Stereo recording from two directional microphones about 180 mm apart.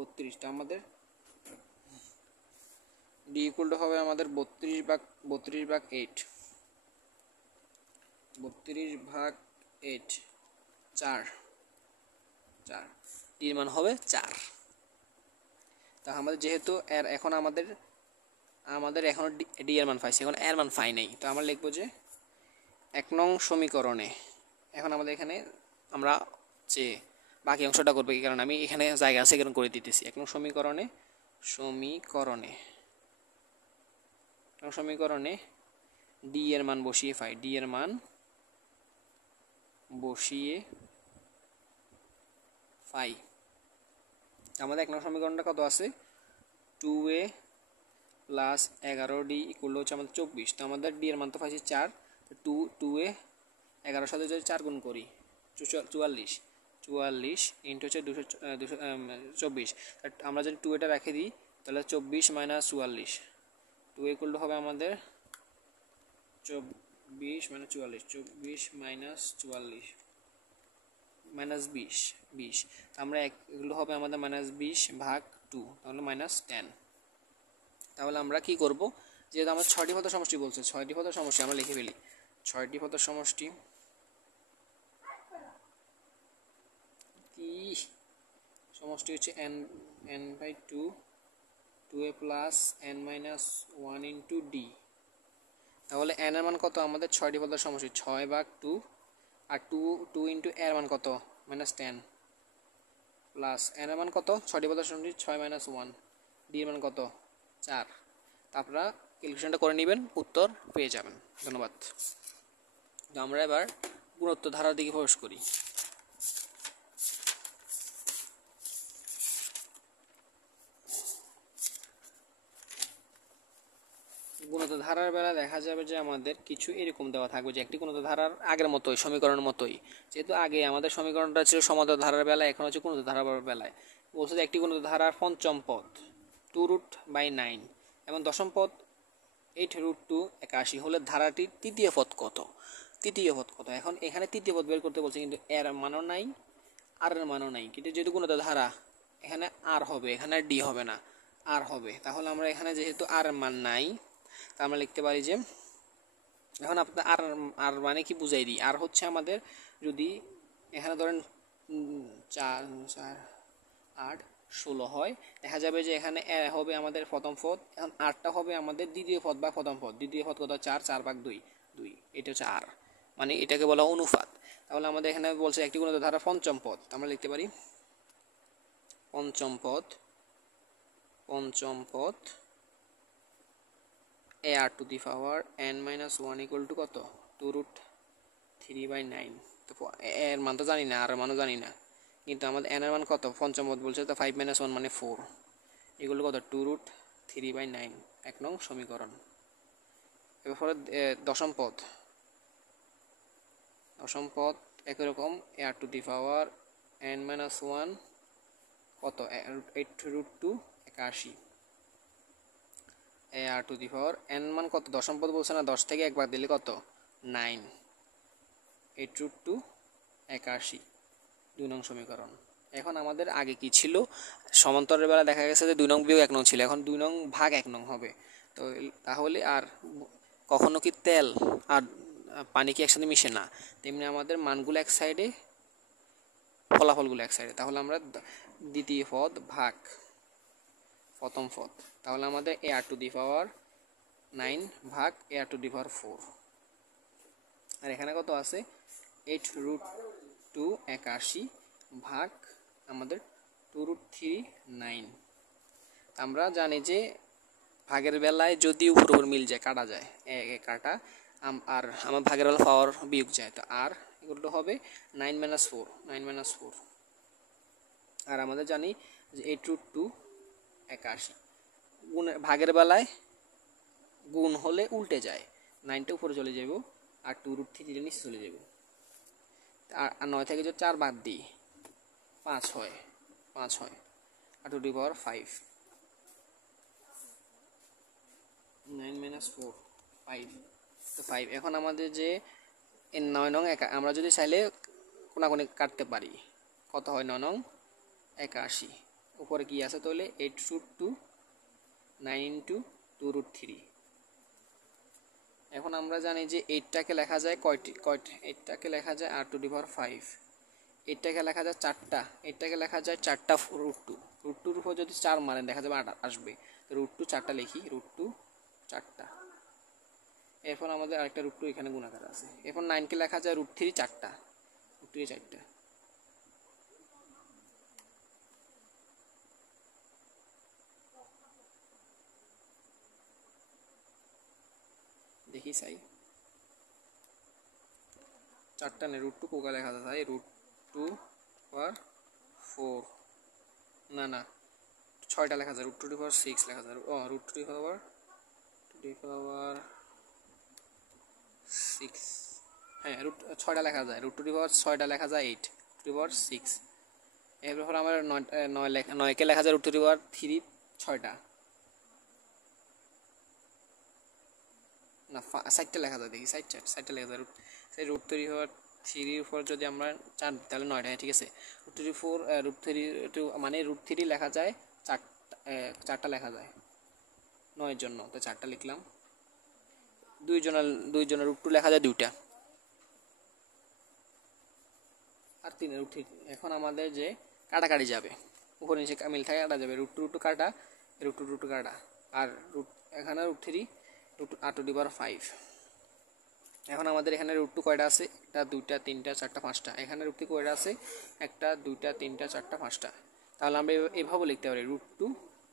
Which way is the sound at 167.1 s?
40° right (ahead or behind).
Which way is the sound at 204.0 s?
55° right (ahead or behind).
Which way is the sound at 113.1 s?
60° right (ahead or behind).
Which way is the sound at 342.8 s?
55° right (ahead or behind).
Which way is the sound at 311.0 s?
55° right (ahead or behind).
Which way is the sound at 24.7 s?
55° right (ahead or behind).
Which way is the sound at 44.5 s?
45° right (ahead or behind).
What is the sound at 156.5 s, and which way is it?
A man's voice, 50° right (ahead or behind).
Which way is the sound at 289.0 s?
45° right (ahead or behind).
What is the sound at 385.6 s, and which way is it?
Speech, 50° right (ahead or behind).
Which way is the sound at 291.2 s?
55° right (ahead or behind).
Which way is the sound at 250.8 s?
55° right (ahead or behind).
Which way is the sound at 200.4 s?
55° right (ahead or behind).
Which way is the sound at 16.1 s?
55° right (ahead or behind).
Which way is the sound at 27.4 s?
60° right (ahead or behind).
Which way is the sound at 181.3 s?
50° right (ahead or behind).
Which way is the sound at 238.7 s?
55° right (ahead or behind).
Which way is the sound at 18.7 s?
60° right (ahead or behind).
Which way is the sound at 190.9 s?
55° right (ahead or behind).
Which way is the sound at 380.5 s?
50° right (ahead or behind).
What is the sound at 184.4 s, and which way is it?
A man's voice, 55° right (ahead or behind).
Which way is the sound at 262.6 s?
60° right (ahead or behind).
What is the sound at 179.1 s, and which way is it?
A man's voice, 50° right (ahead or behind).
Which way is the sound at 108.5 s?
60° right (ahead or behind).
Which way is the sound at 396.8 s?
55° right (ahead or behind).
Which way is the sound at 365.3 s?
50° right (ahead or behind).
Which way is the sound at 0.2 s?
45° right (ahead or behind).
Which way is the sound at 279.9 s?
55° right (ahead or behind).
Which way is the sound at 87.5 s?
50° right (ahead or behind).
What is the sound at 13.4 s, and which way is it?
Speech, 60° right (ahead or behind).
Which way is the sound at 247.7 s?
55° right (ahead or behind).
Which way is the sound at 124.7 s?
60° right (ahead or behind).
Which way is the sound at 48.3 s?
50° right (ahead or behind).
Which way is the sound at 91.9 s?
50° right (ahead or behind).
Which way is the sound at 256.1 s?
60° right (ahead or behind).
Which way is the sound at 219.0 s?
45° right (ahead or behind).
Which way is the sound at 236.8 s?
60° right (ahead or behind).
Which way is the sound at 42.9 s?
45° right (ahead or behind).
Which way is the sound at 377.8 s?
45° right (ahead or behind).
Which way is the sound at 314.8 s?
50° right (ahead or behind).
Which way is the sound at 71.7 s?
45° right (ahead or behind).